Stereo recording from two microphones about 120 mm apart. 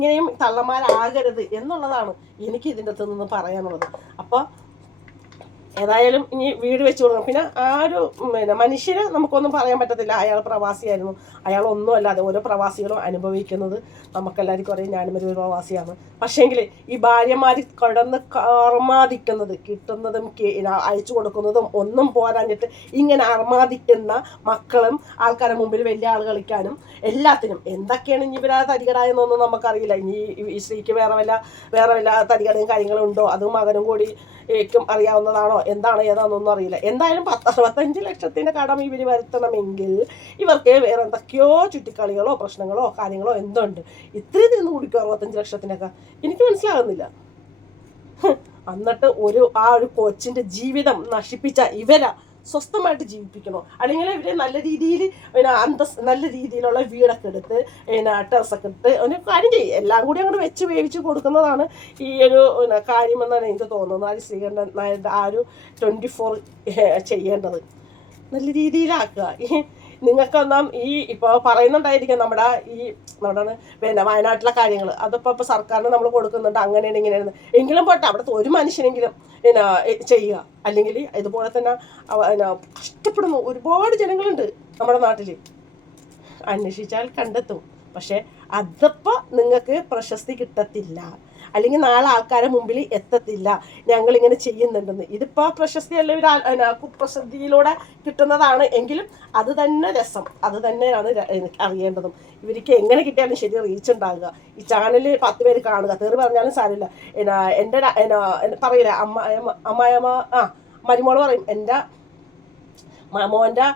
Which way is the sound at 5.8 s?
35° right (ahead or behind).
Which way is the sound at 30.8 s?
40° right (ahead or behind).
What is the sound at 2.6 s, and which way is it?
Speech, 40° right (ahead or behind).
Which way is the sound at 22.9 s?
30° right (ahead or behind).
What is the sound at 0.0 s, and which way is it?
Speech, 30° right (ahead or behind).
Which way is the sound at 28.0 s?
35° right (ahead or behind).